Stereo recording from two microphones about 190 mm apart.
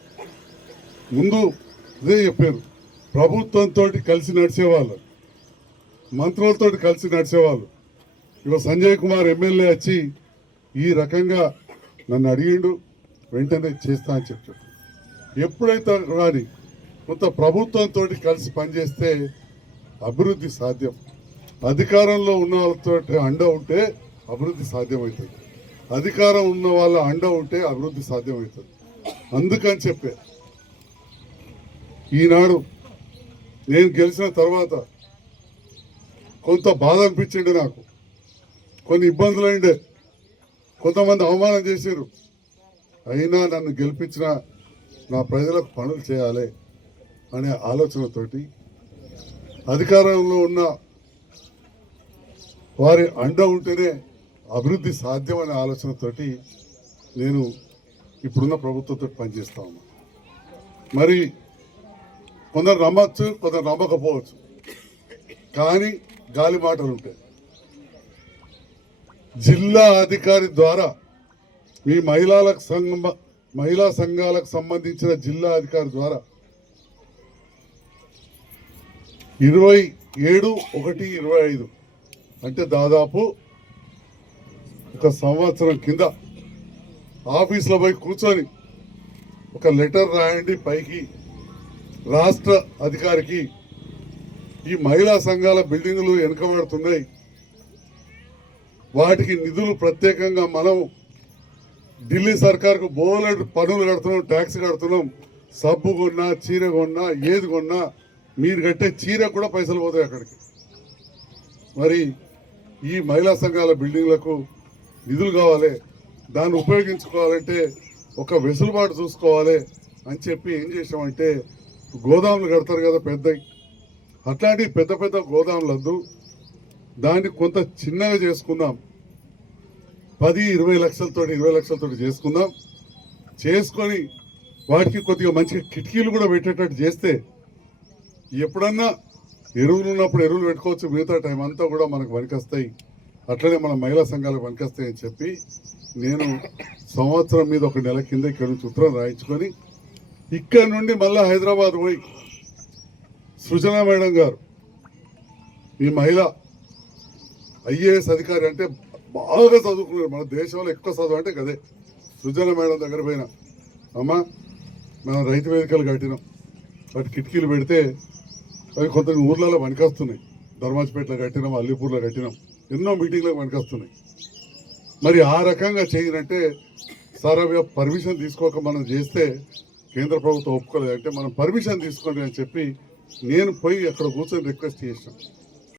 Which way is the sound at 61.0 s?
40° right (ahead or behind).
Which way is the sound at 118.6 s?
50° right (ahead or behind).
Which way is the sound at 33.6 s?
45° right (ahead or behind).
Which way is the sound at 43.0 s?
45° right (ahead or behind).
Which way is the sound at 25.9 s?
45° right (ahead or behind).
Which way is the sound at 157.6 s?
50° right (ahead or behind).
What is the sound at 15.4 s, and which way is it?
A man's voice, 45° right (ahead or behind).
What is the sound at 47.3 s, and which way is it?
A man's voice, 40° right (ahead or behind).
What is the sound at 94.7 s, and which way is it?
A man's voice, 40° right (ahead or behind).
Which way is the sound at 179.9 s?
40° right (ahead or behind).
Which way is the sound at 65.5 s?
40° right (ahead or behind).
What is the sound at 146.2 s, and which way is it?
Speech, 65° left (ahead or behind).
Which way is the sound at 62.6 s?
45° right (ahead or behind).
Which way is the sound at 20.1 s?
45° right (ahead or behind).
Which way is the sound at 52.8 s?
40° right (ahead or behind).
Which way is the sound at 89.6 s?
40° right (ahead or behind).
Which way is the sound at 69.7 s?
40° right (ahead or behind).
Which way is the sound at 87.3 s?
40° right (ahead or behind).